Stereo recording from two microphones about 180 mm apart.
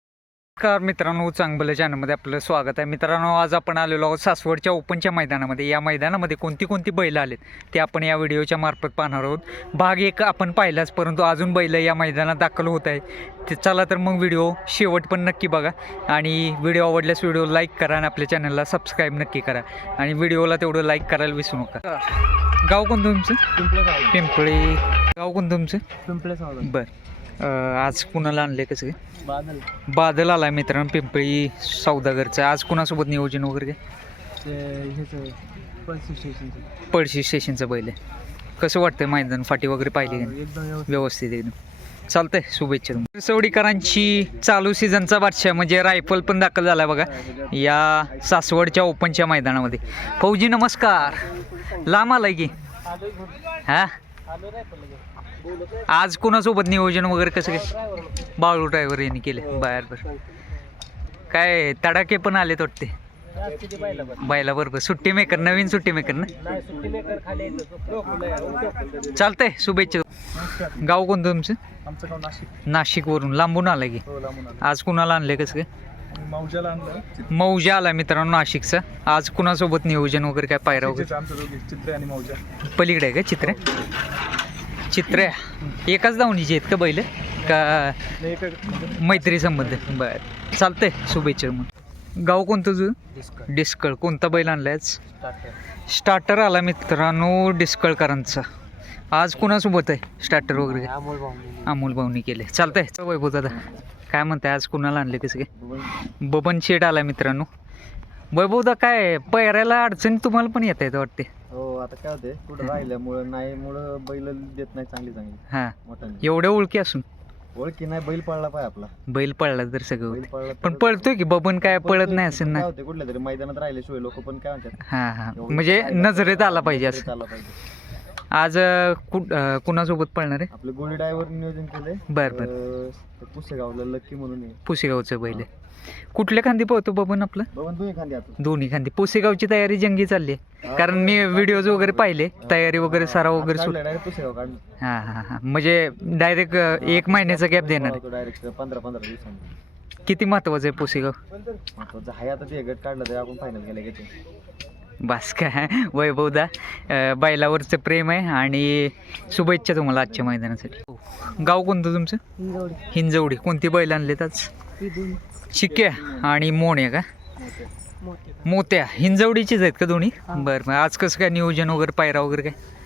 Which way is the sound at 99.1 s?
15° right (ahead or behind).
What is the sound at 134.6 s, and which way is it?
A man's voice, 15° right (ahead or behind).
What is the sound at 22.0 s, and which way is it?
Music, 50° right (ahead or behind).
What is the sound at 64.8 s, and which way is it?
Speech, 5° right (ahead or behind).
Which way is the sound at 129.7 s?
25° right (ahead or behind).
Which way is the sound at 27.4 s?
5° right (ahead or behind).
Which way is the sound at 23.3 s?
65° right (ahead or behind).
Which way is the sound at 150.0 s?
10° right (ahead or behind).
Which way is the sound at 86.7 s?
Centre (ahead or behind).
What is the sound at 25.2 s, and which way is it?
Speech, 5° right (ahead or behind).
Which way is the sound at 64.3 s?
5° right (ahead or behind).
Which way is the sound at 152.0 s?
20° right (ahead or behind).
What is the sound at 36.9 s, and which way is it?
Speech, 10° right (ahead or behind).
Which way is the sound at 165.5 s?
10° right (ahead or behind).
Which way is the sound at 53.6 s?
5° right (ahead or behind).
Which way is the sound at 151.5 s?
35° right (ahead or behind).